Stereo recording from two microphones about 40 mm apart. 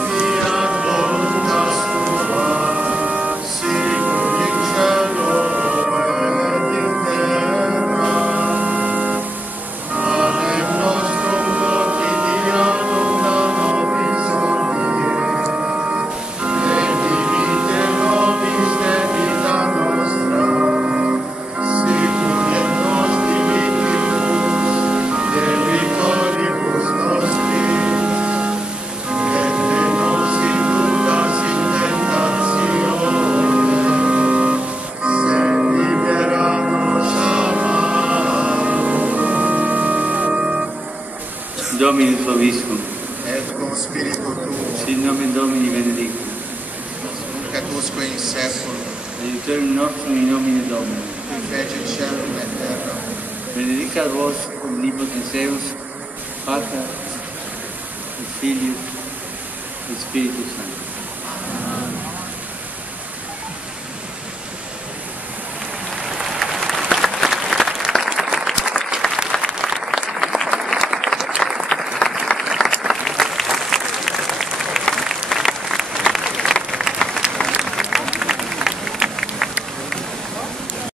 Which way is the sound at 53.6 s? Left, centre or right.
Centre.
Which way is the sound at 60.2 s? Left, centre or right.
Centre.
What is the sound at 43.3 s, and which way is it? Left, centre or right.
Speech, centre.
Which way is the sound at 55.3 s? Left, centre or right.
Centre.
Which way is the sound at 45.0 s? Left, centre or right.
Right.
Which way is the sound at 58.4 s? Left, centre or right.
Right.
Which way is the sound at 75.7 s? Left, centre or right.
Centre.